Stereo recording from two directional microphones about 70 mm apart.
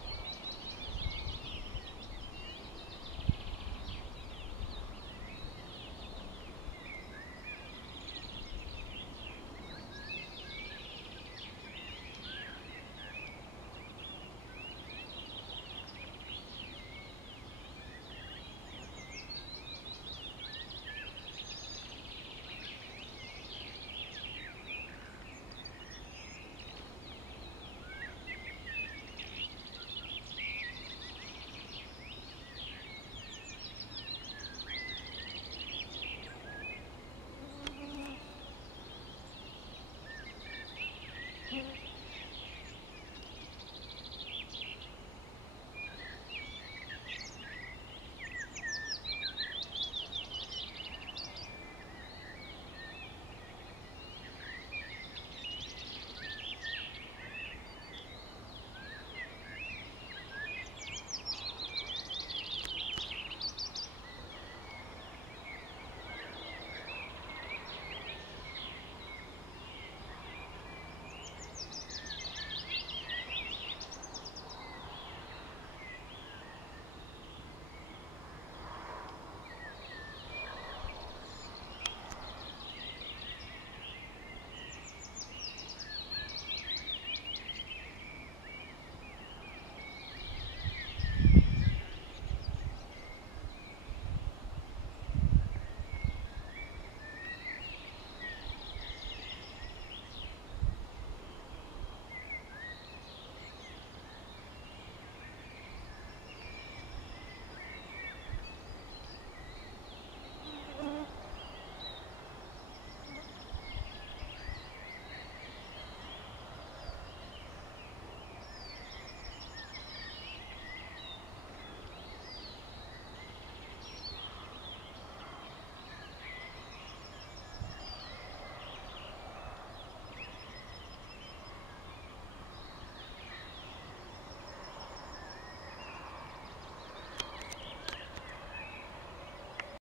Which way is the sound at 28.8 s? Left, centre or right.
Right.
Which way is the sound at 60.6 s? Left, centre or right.
Centre.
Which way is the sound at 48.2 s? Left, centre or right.
Centre.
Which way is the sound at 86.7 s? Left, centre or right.
Left.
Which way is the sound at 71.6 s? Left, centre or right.
Centre.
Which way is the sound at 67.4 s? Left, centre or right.
Right.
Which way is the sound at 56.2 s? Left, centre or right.
Centre.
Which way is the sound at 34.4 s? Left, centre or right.
Right.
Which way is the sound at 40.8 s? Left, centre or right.
Centre.